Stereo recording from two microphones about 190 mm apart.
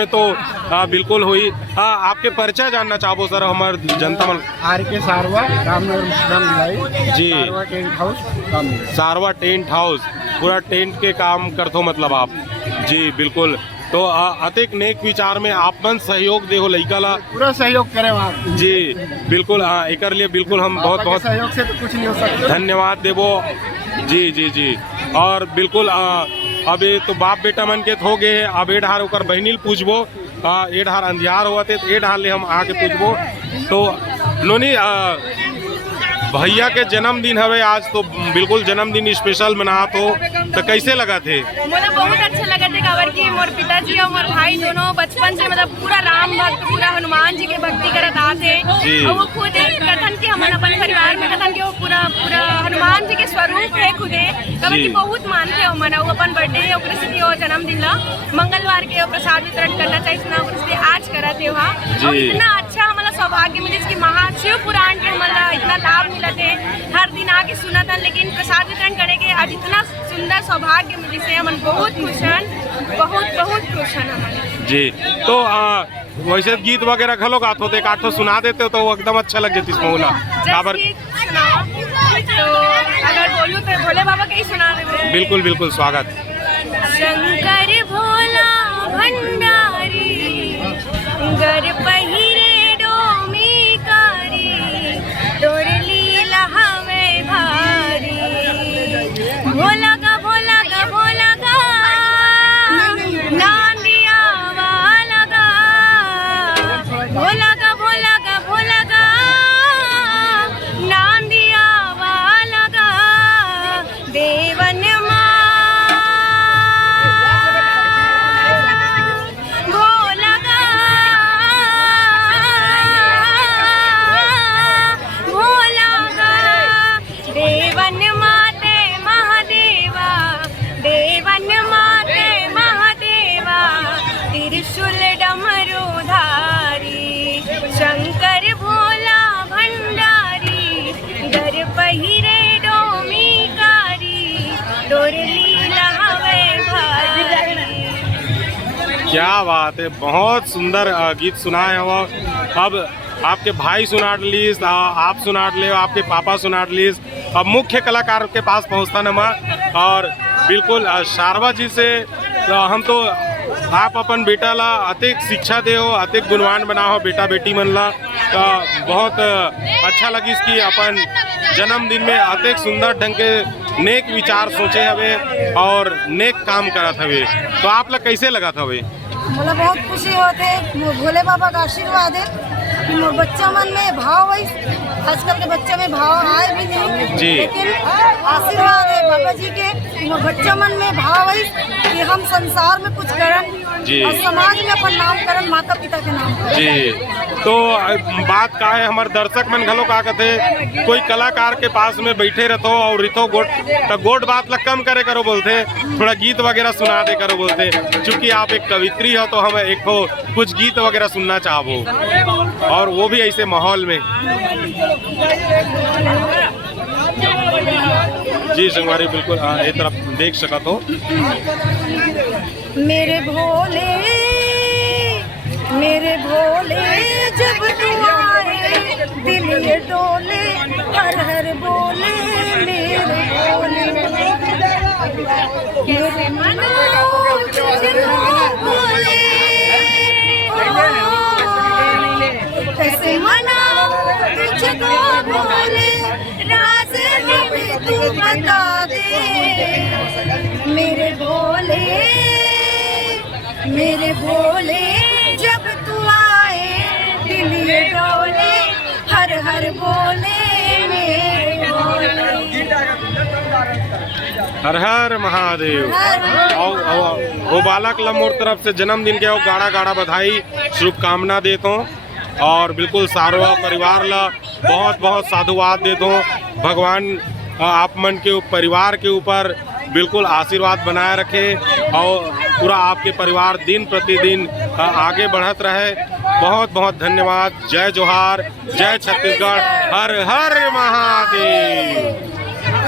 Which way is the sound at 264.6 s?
5° left (ahead or behind).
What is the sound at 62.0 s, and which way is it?
Speech, 10° left (ahead or behind).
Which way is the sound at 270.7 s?
5° left (ahead or behind).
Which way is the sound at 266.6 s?
10° left (ahead or behind).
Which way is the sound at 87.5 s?
5° right (ahead or behind).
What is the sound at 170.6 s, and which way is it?
Speech, 50° left (ahead or behind).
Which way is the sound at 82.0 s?
75° right (ahead or behind).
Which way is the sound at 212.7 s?
10° left (ahead or behind).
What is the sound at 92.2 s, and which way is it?
Child singing, 5° right (ahead or behind).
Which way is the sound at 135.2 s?
10° right (ahead or behind).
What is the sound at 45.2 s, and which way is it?
Speech, 5° right (ahead or behind).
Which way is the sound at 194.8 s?
10° right (ahead or behind).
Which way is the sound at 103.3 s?
10° right (ahead or behind).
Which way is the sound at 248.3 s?
15° right (ahead or behind).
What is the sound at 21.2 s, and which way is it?
A man's voice, 10° right (ahead or behind).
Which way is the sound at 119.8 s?
5° right (ahead or behind).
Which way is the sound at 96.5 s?
5° right (ahead or behind).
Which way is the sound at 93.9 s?
10° right (ahead or behind).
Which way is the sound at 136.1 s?
5° right (ahead or behind).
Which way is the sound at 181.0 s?
15° right (ahead or behind).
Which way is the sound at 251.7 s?
15° right (ahead or behind).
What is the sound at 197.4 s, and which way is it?
Speech, 5° left (ahead or behind).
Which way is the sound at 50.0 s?
5° right (ahead or behind).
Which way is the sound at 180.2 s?
15° right (ahead or behind).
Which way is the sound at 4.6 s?
5° right (ahead or behind).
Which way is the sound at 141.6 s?
10° right (ahead or behind).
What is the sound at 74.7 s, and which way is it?
A man's voice, 10° left (ahead or behind).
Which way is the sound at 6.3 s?
20° right (ahead or behind).